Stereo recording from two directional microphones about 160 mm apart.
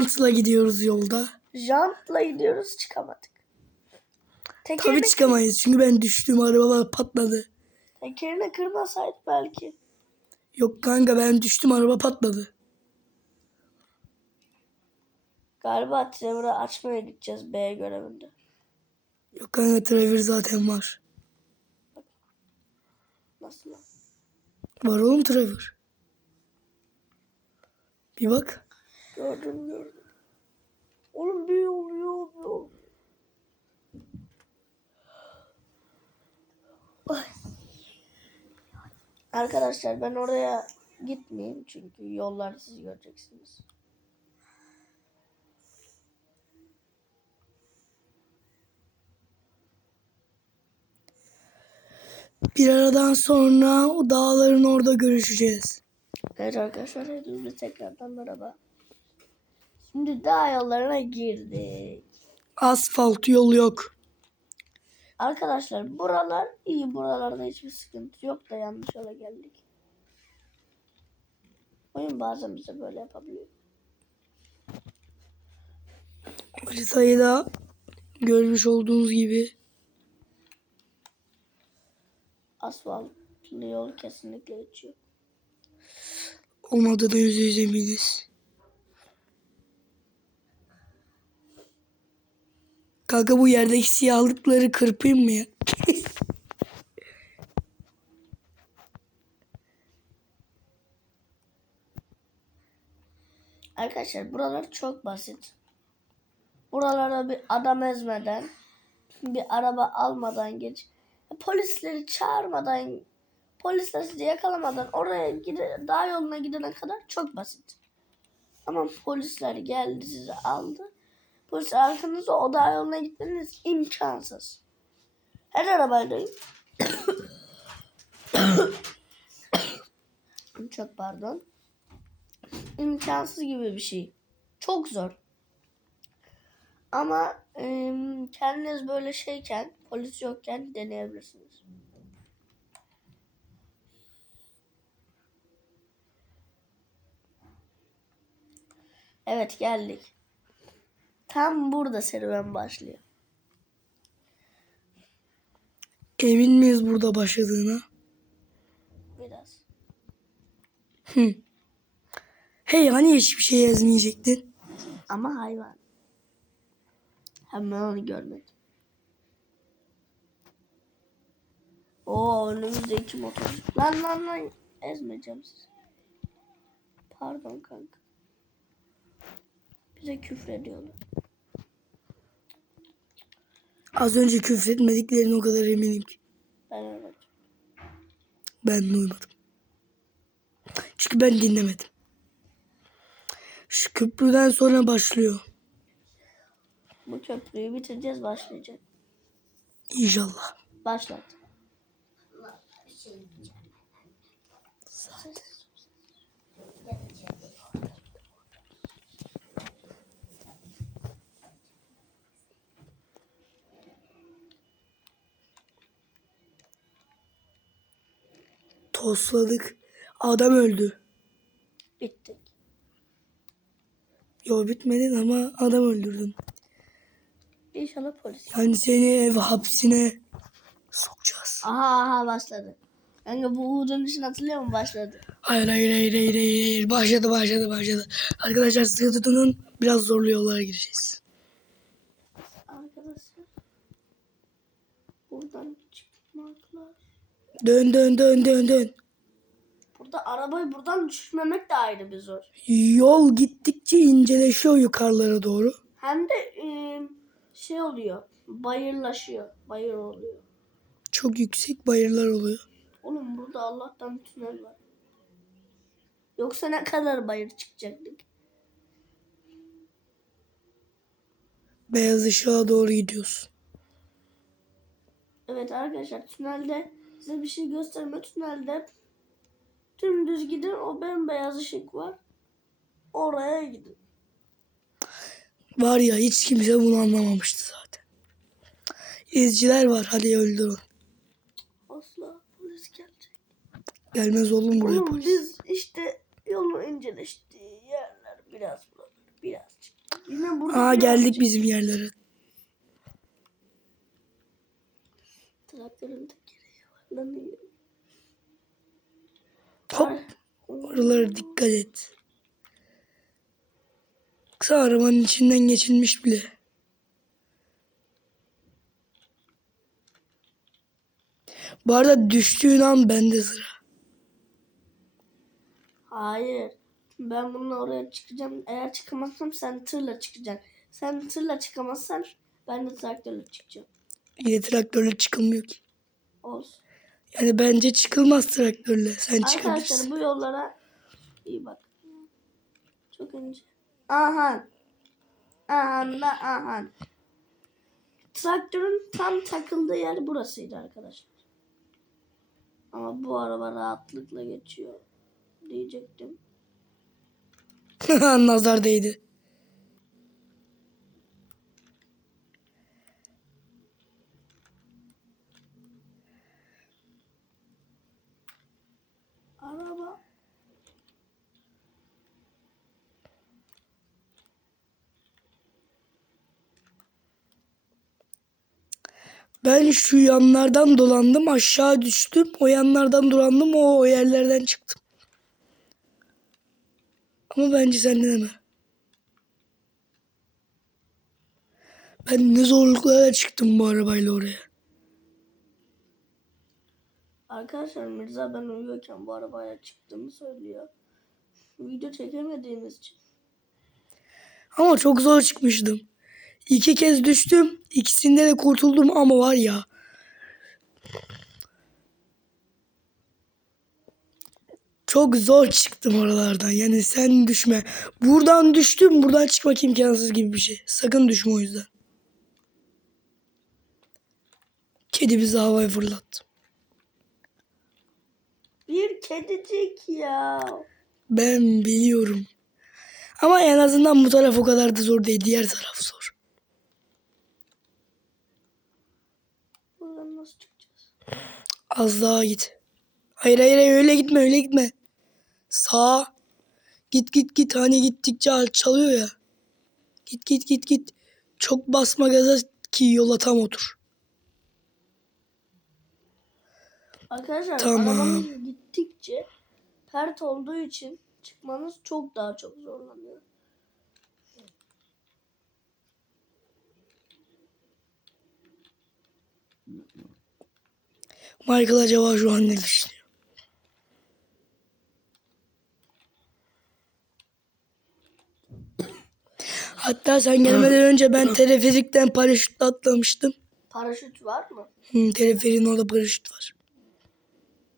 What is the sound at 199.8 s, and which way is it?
Speech, 15° right (ahead or behind).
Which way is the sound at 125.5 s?
5° left (ahead or behind).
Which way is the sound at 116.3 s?
5° left (ahead or behind).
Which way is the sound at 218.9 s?
15° right (ahead or behind).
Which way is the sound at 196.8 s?
10° right (ahead or behind).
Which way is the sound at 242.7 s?
5° right (ahead or behind).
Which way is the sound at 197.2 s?
10° left (ahead or behind).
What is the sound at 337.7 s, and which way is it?
Speech, 5° right (ahead or behind).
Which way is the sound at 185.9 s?
15° right (ahead or behind).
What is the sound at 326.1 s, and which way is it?
Speech, centre (ahead or behind).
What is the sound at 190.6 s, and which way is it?
Speech, 15° right (ahead or behind).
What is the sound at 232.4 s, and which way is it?
A woman's voice, 5° left (ahead or behind).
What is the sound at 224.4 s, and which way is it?
Speech, 15° right (ahead or behind).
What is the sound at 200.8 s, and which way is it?
Speech, 10° left (ahead or behind).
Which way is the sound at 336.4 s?
Centre (ahead or behind).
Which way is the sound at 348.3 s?
Centre (ahead or behind).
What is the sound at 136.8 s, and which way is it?
Speech, 5° left (ahead or behind).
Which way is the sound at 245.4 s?
Centre (ahead or behind).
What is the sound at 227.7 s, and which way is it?
A woman's voice, 10° left (ahead or behind).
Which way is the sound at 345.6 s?
5° left (ahead or behind).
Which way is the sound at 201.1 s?
10° right (ahead or behind).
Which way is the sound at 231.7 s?
5° left (ahead or behind).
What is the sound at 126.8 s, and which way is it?
Cough, 5° left (ahead or behind).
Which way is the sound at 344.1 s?
5° left (ahead or behind).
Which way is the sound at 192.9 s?
10° right (ahead or behind).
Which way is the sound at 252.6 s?
10° right (ahead or behind).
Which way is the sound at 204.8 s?
10° right (ahead or behind).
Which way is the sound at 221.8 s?
10° left (ahead or behind).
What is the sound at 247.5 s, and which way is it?
Speech, 10° right (ahead or behind).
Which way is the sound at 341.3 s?
5° right (ahead or behind).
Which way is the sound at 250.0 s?
Centre (ahead or behind).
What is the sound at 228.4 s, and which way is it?
Speech, 15° right (ahead or behind).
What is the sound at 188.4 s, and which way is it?
Speech, 15° right (ahead or behind).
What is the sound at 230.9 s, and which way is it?
Whispering, 15° right (ahead or behind).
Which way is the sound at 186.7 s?
10° left (ahead or behind).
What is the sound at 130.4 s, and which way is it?
Speech, centre (ahead or behind).